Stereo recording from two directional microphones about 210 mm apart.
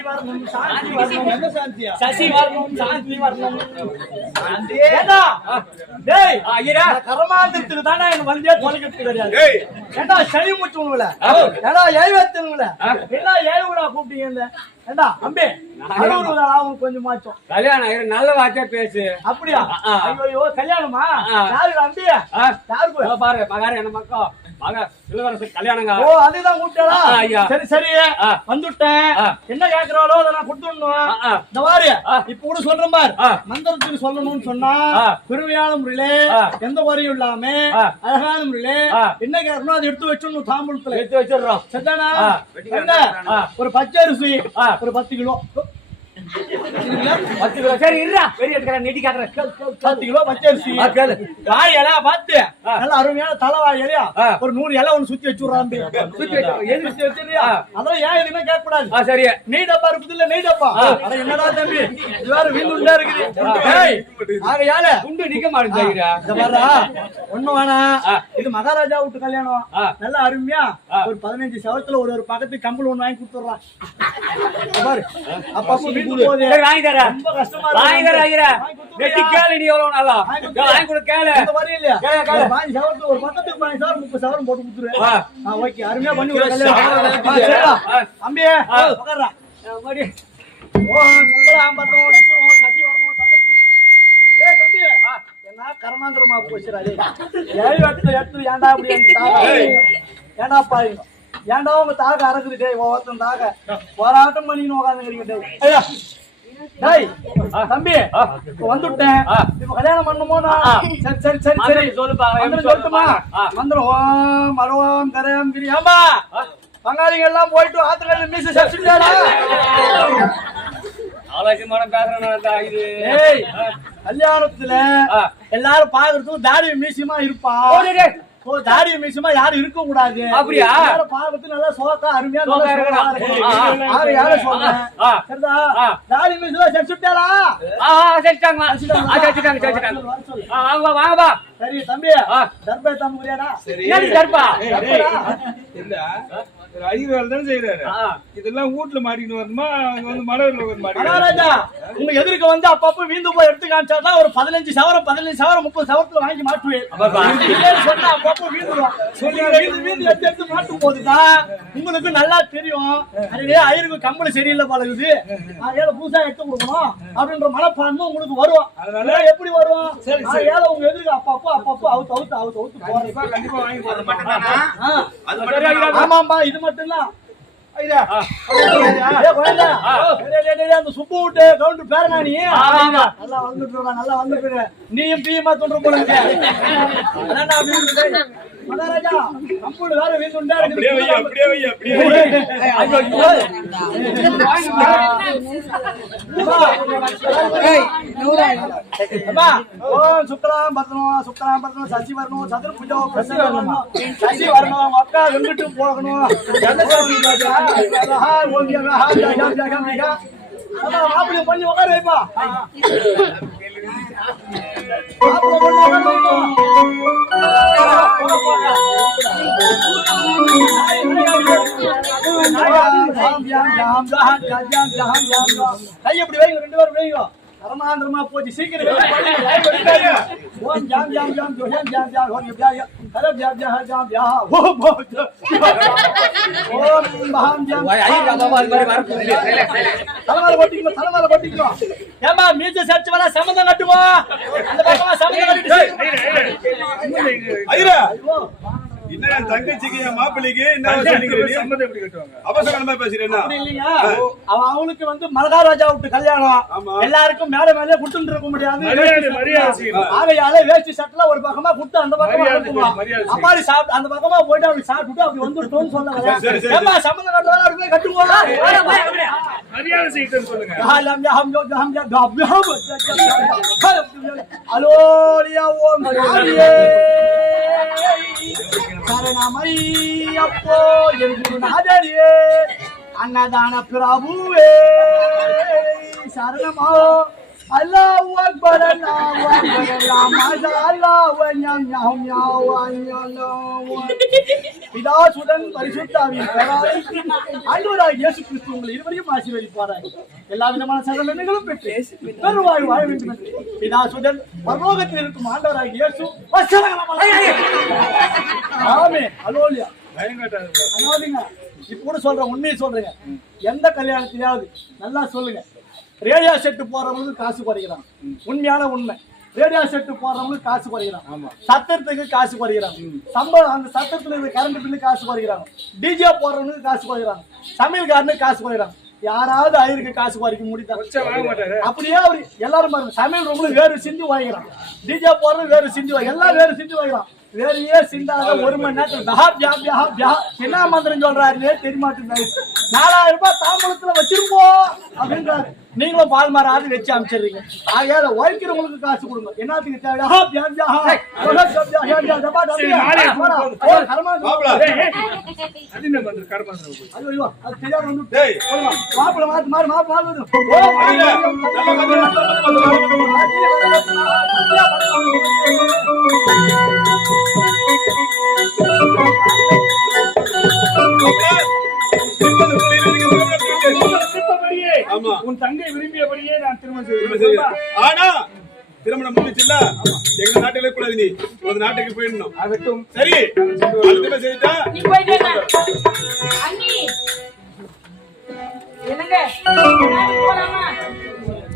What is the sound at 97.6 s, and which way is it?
A man's voice, 15° left (ahead or behind).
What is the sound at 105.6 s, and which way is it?
Speech, 20° right (ahead or behind).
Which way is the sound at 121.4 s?
5° right (ahead or behind).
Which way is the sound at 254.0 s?
15° left (ahead or behind).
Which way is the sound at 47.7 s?
10° right (ahead or behind).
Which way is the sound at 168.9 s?
10° left (ahead or behind).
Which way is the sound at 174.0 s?
Centre (ahead or behind).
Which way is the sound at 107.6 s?
5° right (ahead or behind).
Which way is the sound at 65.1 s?
10° right (ahead or behind).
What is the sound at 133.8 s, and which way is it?
A man's voice, 15° left (ahead or behind).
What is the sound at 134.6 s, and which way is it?
A man's voice, 5° right (ahead or behind).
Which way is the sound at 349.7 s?
10° left (ahead or behind).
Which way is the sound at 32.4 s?
20° left (ahead or behind).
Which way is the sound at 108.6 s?
15° left (ahead or behind).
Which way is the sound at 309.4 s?
15° left (ahead or behind).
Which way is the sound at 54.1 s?
10° right (ahead or behind).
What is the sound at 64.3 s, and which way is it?
A man's voice, 10° left (ahead or behind).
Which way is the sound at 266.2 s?
15° left (ahead or behind).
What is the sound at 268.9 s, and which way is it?
Speech, 10° right (ahead or behind).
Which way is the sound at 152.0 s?
15° left (ahead or behind).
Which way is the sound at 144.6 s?
15° left (ahead or behind).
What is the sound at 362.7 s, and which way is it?
Organ, centre (ahead or behind).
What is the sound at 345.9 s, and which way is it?
A man's voice, 15° left (ahead or behind).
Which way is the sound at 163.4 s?
15° left (ahead or behind).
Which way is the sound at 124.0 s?
15° left (ahead or behind).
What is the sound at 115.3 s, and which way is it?
A man's voice, 15° left (ahead or behind).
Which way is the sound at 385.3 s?
Centre (ahead or behind).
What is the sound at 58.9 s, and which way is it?
A man's voice, 10° right (ahead or behind).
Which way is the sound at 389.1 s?
Centre (ahead or behind).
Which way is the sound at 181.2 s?
15° left (ahead or behind).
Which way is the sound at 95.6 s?
15° left (ahead or behind).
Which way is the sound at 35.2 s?
20° left (ahead or behind).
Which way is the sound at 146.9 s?
10° left (ahead or behind).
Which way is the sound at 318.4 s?
15° left (ahead or behind).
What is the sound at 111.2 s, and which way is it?
A man's voice, 15° left (ahead or behind).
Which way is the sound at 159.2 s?
10° left (ahead or behind).